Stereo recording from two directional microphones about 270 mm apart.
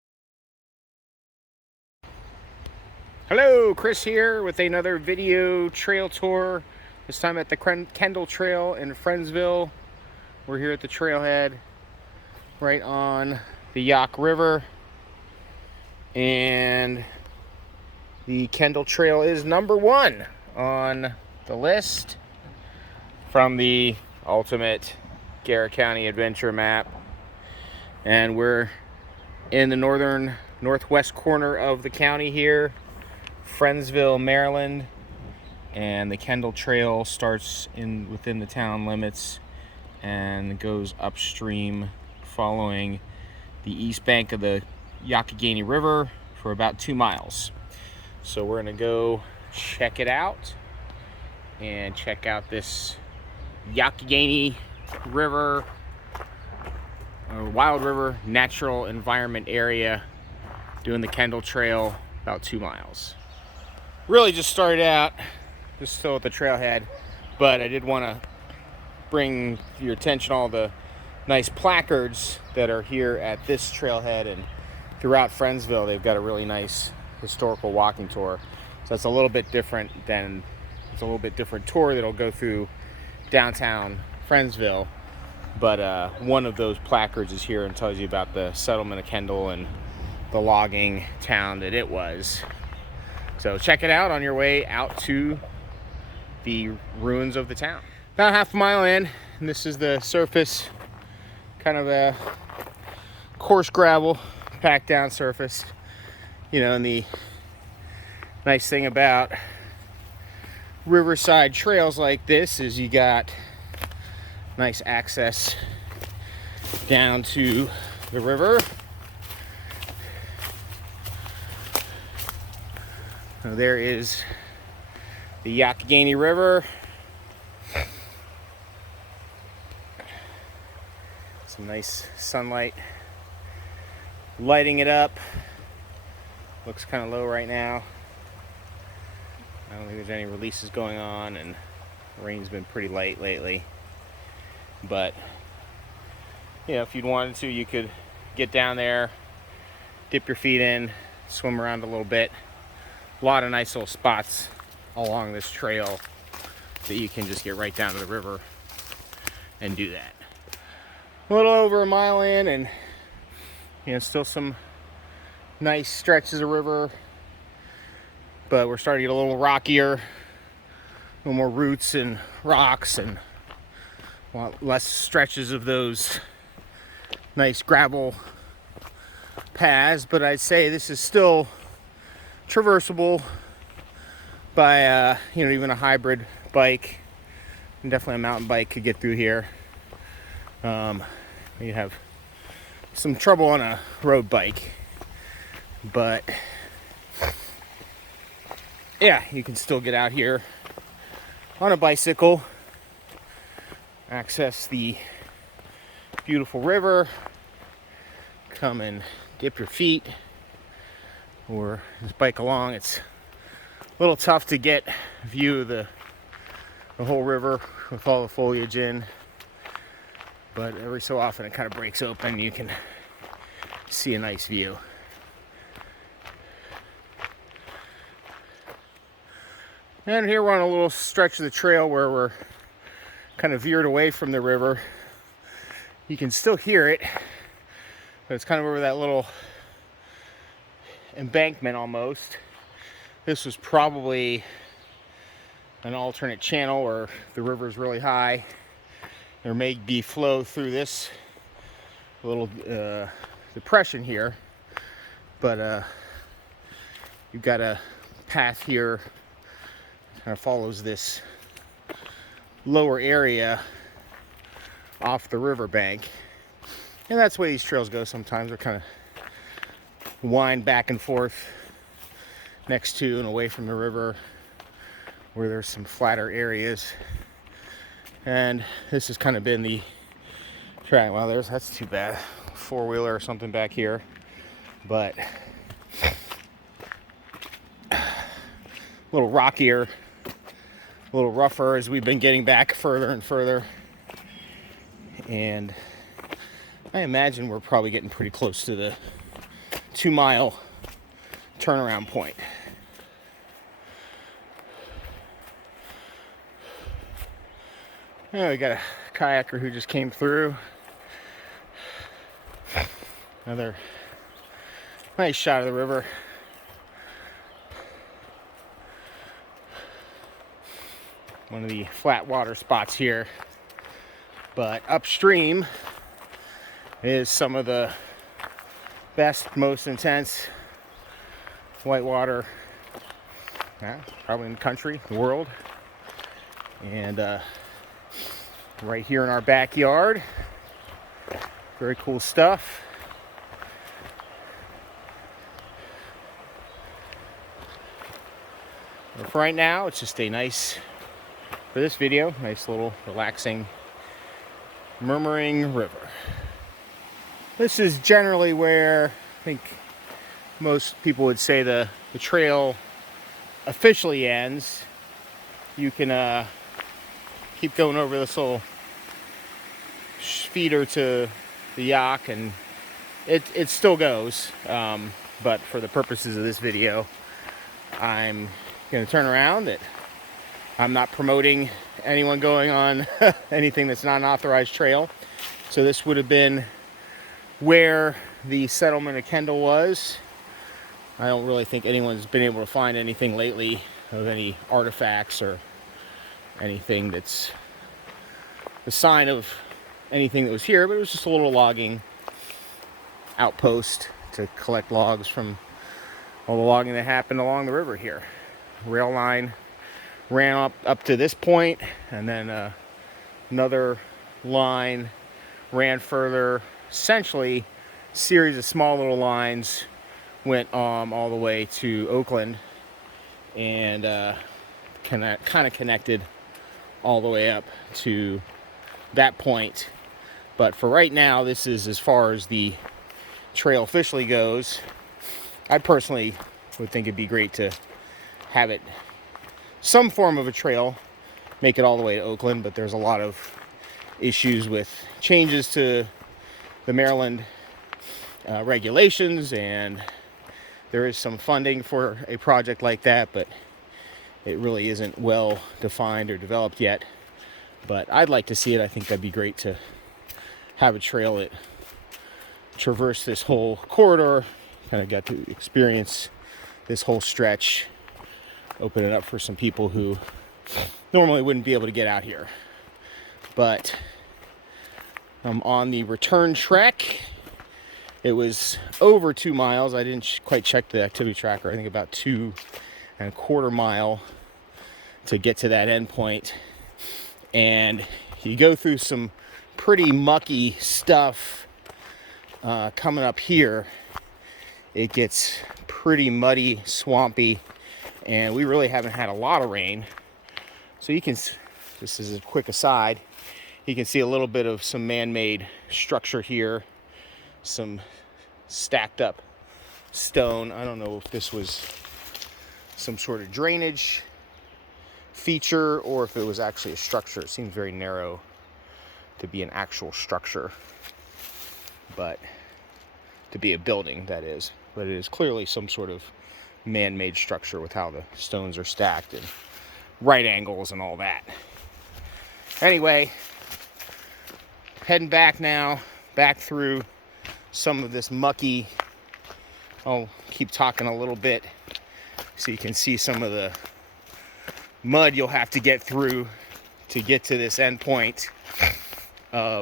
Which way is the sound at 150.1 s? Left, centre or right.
Centre.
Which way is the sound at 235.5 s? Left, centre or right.
Centre.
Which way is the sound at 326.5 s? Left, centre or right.
Centre.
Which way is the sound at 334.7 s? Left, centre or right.
Centre.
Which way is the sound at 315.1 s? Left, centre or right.
Centre.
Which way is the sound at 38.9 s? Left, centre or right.
Right.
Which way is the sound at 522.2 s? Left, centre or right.
Centre.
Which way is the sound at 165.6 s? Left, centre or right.
Centre.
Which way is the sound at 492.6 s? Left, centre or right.
Centre.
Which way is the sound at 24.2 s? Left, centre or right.
Centre.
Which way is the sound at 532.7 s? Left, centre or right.
Centre.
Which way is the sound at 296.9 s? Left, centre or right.
Centre.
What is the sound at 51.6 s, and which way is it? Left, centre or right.
Speech, centre.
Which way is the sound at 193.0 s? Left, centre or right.
Centre.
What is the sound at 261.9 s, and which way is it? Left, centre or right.
Sniff, centre.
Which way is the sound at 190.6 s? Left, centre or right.
Centre.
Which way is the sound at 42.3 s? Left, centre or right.
Centre.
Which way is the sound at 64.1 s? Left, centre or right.
Centre.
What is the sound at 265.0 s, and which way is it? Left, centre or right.
Speech, centre.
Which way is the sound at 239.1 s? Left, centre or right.
Centre.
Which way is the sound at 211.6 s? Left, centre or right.
Centre.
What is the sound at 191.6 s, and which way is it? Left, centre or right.
Speech, centre.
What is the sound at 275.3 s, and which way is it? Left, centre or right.
Speech, centre.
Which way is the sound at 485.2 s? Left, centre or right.
Right.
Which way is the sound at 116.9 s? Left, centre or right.
Right.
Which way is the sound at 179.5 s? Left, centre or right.
Centre.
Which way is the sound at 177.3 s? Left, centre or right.
Centre.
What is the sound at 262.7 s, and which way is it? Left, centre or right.
Speech, centre.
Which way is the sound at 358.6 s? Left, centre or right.
Centre.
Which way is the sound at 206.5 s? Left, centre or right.
Centre.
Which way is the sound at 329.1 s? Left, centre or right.
Centre.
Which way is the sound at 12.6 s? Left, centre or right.
Centre.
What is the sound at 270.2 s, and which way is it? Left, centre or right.
Speech, centre.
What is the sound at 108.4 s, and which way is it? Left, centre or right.
Speech, centre.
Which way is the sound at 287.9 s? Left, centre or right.
Centre.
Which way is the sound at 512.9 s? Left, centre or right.
Centre.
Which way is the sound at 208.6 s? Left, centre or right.
Centre.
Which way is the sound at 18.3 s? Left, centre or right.
Centre.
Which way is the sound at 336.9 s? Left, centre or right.
Centre.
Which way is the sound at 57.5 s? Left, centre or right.
Centre.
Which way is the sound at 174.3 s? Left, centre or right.
Centre.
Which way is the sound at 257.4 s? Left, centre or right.
Centre.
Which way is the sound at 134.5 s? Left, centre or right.
Centre.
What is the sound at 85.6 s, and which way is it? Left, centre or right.
Speech, centre.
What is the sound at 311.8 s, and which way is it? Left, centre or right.
Snort, centre.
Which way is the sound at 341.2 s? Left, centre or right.
Centre.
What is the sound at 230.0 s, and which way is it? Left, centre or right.
Speech, centre.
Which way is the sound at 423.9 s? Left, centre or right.
Right.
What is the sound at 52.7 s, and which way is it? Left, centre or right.
Speech, right.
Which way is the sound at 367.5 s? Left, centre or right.
Centre.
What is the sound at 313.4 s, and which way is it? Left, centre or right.
Speech, centre.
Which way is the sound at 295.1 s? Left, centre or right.
Centre.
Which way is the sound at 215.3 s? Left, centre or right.
Centre.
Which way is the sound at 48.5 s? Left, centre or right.
Centre.